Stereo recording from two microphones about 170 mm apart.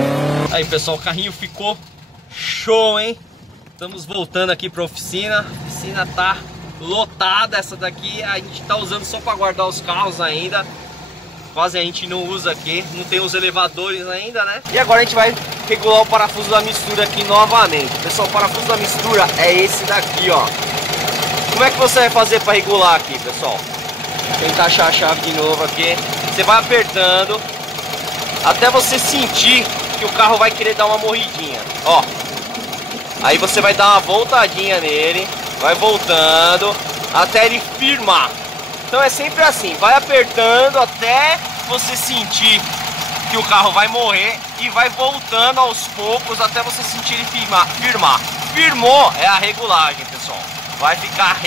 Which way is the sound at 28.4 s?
Centre (ahead or behind).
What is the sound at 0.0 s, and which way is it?
Speech, centre (ahead or behind).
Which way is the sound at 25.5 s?
Centre (ahead or behind).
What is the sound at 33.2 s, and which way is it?
Speech, centre (ahead or behind).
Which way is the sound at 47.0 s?
Centre (ahead or behind).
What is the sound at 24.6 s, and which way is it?
Speech, 30° right (ahead or behind).